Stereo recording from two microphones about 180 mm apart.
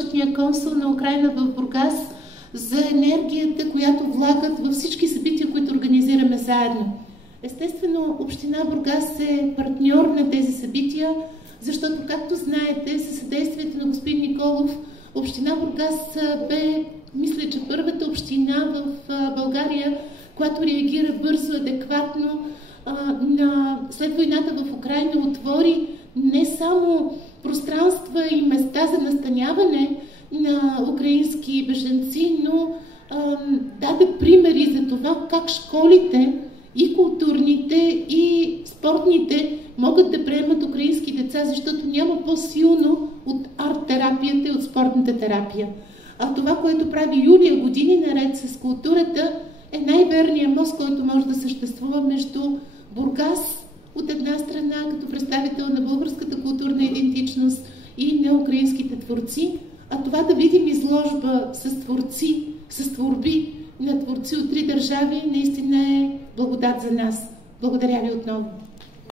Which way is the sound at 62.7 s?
90° right.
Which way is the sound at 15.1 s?
90° right.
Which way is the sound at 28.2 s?
90° right.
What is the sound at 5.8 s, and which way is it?
A woman's voice, 90° right.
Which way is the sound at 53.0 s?
40° right (ahead or behind).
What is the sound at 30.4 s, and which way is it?
A woman's voice, 90° right.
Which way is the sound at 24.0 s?
90° right.